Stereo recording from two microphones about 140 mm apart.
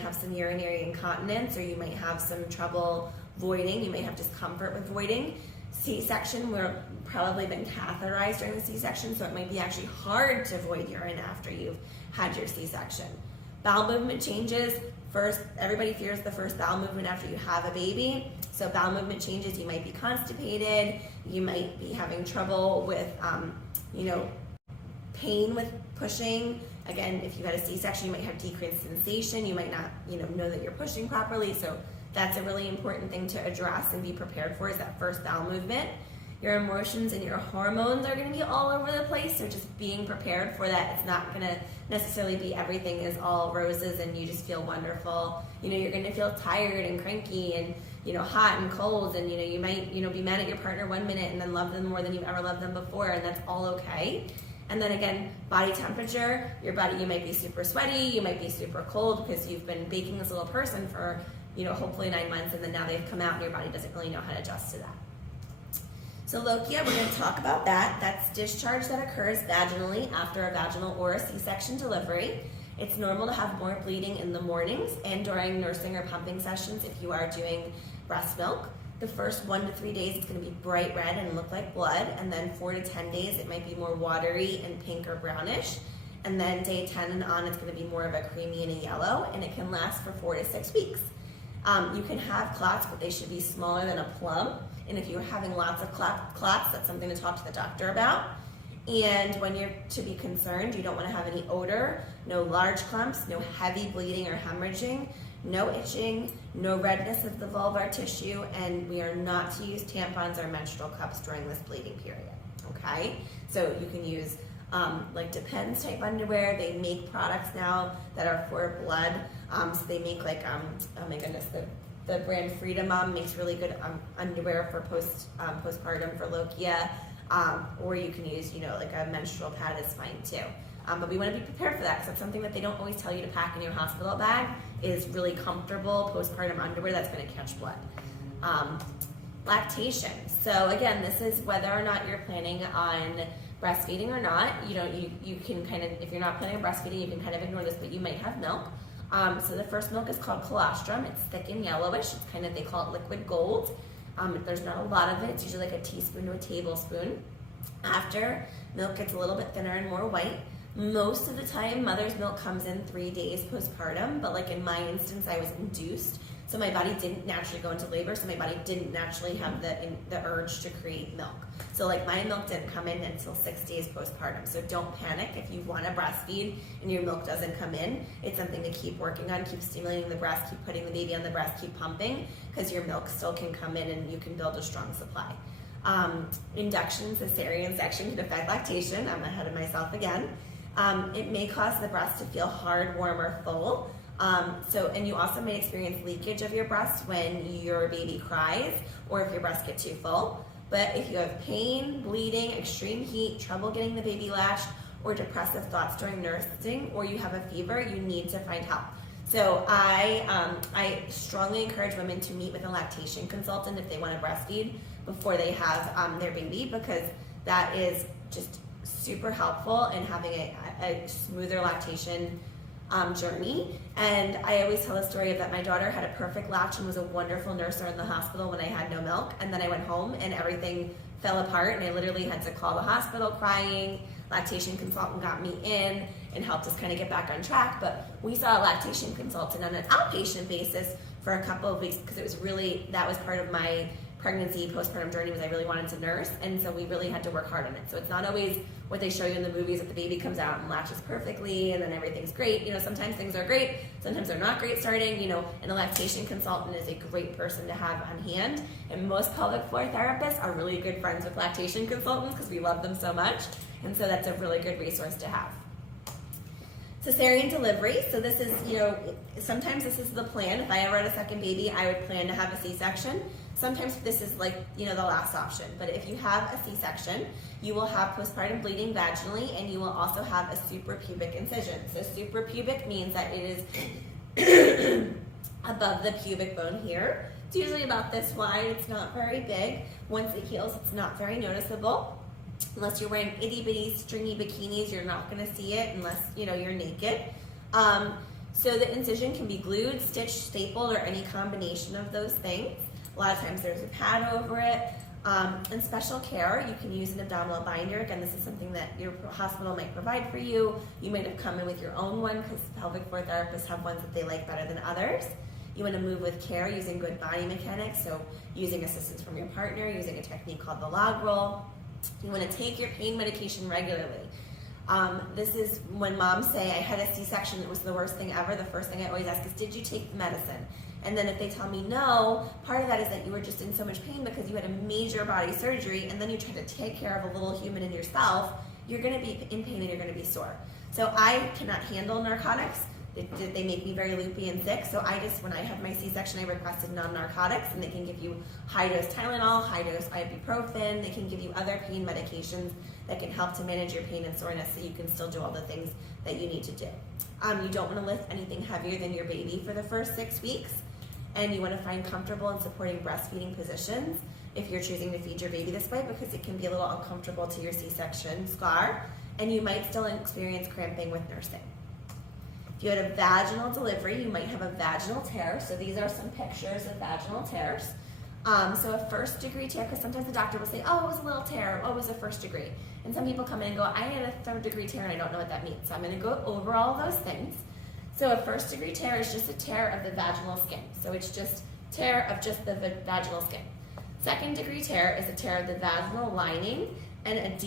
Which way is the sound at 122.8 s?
30° left (ahead or behind).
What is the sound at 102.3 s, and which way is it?
A woman's voice, 25° left (ahead or behind).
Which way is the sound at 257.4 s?
25° left (ahead or behind).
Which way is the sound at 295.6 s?
25° left (ahead or behind).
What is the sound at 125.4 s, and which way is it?
Speech, 25° left (ahead or behind).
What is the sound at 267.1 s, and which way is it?
A woman's voice, 25° left (ahead or behind).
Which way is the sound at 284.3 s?
25° left (ahead or behind).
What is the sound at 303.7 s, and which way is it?
A woman's voice, 30° left (ahead or behind).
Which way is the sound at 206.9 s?
25° left (ahead or behind).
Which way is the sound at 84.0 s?
25° left (ahead or behind).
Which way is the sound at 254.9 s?
25° left (ahead or behind).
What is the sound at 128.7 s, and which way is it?
Speech, 25° left (ahead or behind).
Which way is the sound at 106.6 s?
30° left (ahead or behind).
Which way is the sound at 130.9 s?
25° left (ahead or behind).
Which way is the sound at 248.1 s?
30° left (ahead or behind).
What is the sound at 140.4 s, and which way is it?
A woman's voice, 25° left (ahead or behind).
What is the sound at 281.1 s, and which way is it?
A woman's voice, 30° left (ahead or behind).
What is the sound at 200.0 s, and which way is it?
A woman's voice, 25° left (ahead or behind).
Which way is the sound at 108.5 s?
25° left (ahead or behind).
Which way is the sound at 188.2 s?
30° left (ahead or behind).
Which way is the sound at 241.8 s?
25° left (ahead or behind).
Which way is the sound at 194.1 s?
30° left (ahead or behind).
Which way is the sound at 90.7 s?
30° left (ahead or behind).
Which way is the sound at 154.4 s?
25° left (ahead or behind).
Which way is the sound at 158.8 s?
25° left (ahead or behind).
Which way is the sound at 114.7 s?
25° left (ahead or behind).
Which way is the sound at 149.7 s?
25° left (ahead or behind).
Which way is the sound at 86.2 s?
30° left (ahead or behind).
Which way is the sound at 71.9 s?
30° left (ahead or behind).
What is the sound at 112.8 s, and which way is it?
A woman's voice, 25° left (ahead or behind).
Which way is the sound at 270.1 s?
25° left (ahead or behind).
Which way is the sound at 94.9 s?
30° left (ahead or behind).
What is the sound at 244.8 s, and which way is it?
Speech, 25° left (ahead or behind).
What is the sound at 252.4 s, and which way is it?
Speech, 25° left (ahead or behind).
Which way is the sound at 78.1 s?
30° left (ahead or behind).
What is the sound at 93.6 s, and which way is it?
A woman's voice, 25° left (ahead or behind).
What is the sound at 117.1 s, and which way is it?
Speech, 25° left (ahead or behind).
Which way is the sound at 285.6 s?
25° left (ahead or behind).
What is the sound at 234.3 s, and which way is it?
A woman's voice, 25° left (ahead or behind).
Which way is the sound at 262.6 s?
30° left (ahead or behind).